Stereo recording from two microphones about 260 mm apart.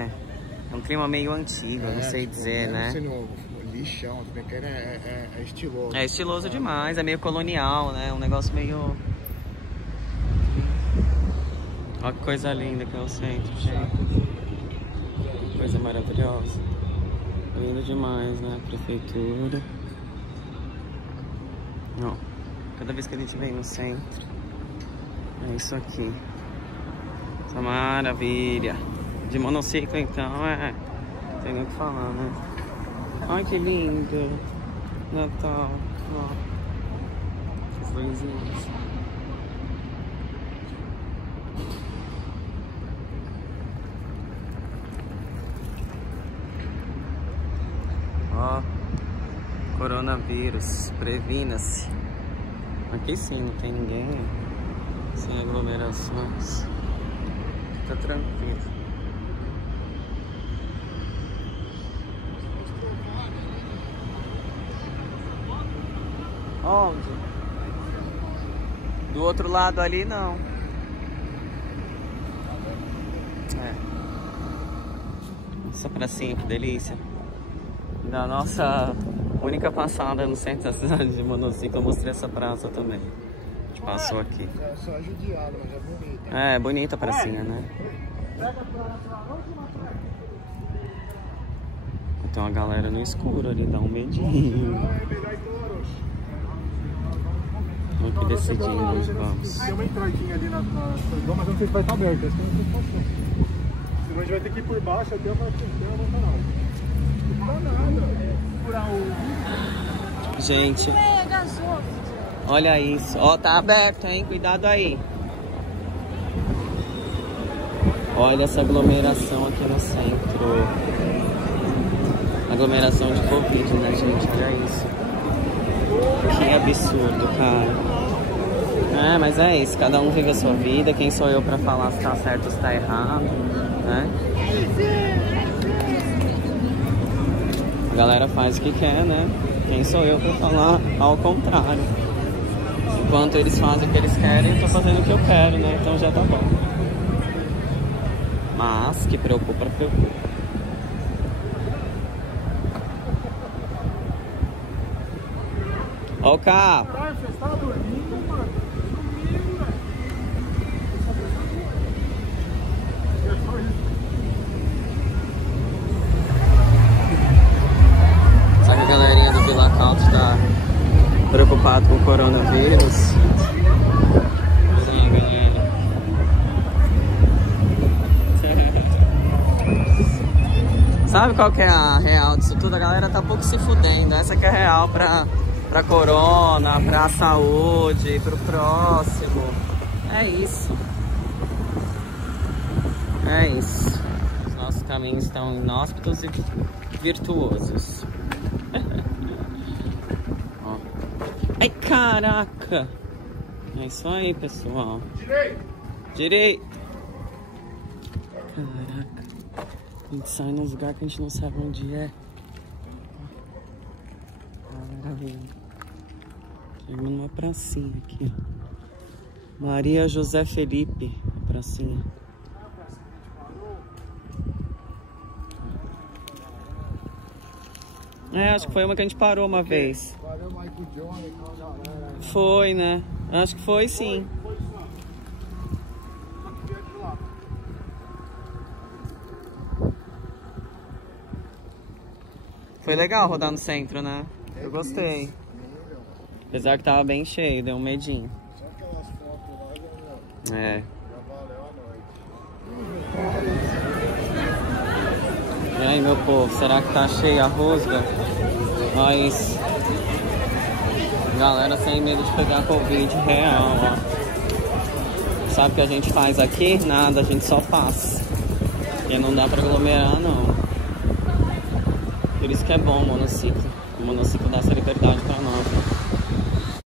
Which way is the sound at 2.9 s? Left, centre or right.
Right.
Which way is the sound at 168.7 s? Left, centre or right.
Centre.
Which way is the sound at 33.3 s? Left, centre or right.
Centre.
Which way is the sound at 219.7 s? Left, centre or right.
Right.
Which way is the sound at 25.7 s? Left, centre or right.
Centre.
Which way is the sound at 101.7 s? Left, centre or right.
Right.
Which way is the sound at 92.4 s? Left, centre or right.
Centre.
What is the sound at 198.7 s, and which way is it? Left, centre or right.
Vehicle, right.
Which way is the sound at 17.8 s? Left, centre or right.
Centre.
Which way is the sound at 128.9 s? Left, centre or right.
Centre.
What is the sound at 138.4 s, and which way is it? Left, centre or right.
Speech, right.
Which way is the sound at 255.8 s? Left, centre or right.
Right.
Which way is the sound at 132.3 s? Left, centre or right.
Centre.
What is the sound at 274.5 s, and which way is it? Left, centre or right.
Speech, right.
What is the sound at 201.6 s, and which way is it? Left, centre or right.
Speech, right.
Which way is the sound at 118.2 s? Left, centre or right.
Right.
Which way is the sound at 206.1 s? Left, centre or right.
Right.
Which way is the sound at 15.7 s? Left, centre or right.
Centre.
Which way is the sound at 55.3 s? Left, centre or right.
Right.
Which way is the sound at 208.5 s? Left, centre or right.
Right.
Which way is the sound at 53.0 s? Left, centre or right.
Centre.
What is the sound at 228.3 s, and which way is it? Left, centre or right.
Speech, right.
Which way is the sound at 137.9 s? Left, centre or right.
Right.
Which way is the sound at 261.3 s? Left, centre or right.
Right.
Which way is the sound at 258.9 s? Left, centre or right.
Right.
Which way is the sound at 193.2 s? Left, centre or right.
Centre.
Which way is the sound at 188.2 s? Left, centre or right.
Centre.